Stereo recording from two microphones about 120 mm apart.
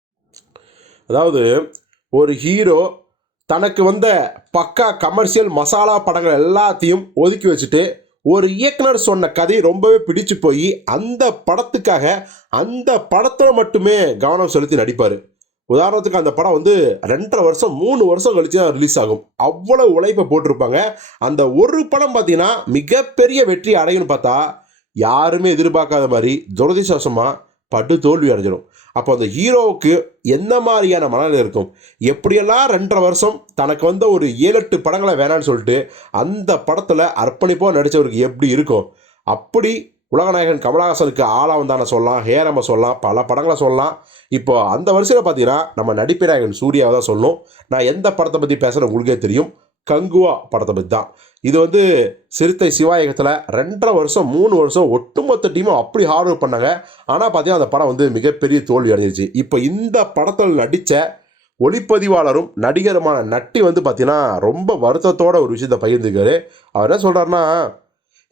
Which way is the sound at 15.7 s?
80° right.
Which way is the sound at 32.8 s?
70° right (ahead or behind).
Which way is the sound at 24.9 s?
55° right (ahead or behind).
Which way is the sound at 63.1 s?
50° right (ahead or behind).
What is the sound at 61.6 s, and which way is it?
Speech, 30° right (ahead or behind).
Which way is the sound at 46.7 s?
65° right (ahead or behind).